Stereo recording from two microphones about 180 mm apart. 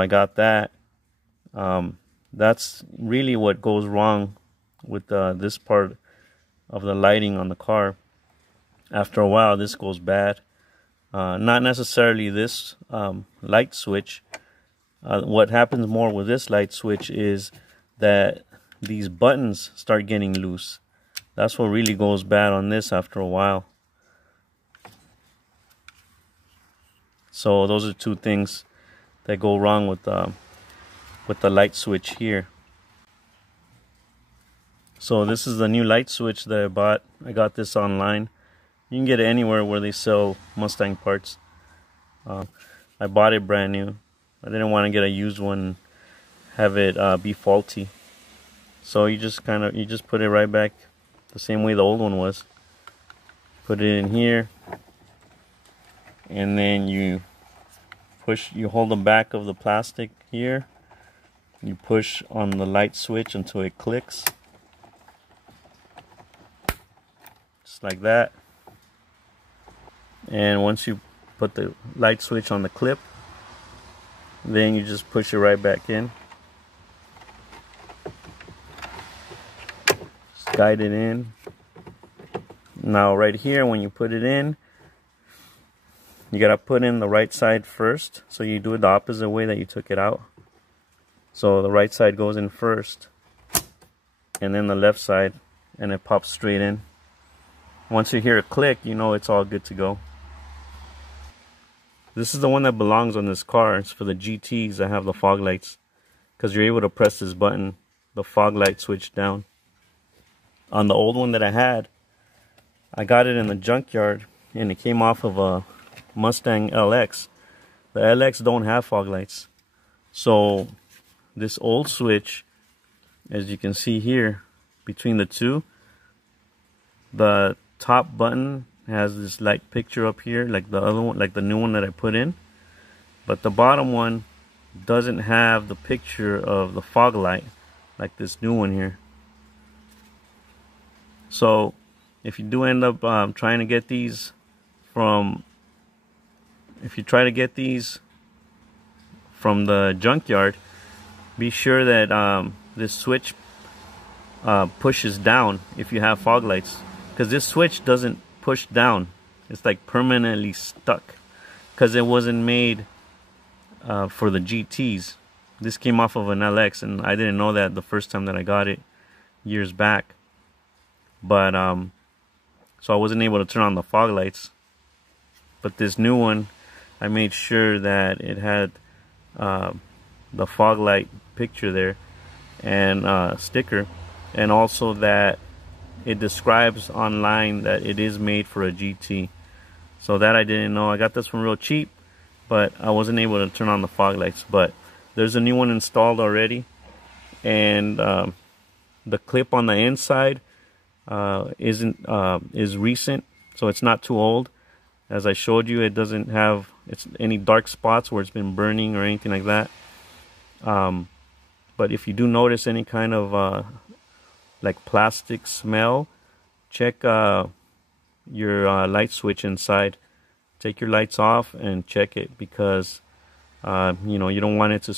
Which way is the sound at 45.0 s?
Centre (ahead or behind).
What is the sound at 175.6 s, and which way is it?
Speech, 5° left (ahead or behind).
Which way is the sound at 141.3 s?
10° left (ahead or behind).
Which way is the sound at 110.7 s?
15° left (ahead or behind).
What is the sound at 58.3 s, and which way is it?
Speech, 5° right (ahead or behind).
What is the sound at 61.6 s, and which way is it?
Speech, 5° right (ahead or behind).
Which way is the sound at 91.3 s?
20° left (ahead or behind).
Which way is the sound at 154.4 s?
10° left (ahead or behind).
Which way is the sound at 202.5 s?
10° left (ahead or behind).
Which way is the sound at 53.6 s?
10° left (ahead or behind).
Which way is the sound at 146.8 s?
5° left (ahead or behind).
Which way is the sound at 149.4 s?
5° left (ahead or behind).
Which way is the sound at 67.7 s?
Centre (ahead or behind).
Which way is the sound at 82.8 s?
15° left (ahead or behind).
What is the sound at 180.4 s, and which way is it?
Speech, 10° left (ahead or behind).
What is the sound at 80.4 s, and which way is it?
Speech, 15° left (ahead or behind).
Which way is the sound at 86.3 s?
15° left (ahead or behind).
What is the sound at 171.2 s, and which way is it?
Speech, 5° left (ahead or behind).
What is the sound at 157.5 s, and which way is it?
Speech, 10° left (ahead or behind).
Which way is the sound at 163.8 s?
5° left (ahead or behind).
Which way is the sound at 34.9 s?
5° left (ahead or behind).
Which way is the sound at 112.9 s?
10° left (ahead or behind).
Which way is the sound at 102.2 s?
15° left (ahead or behind).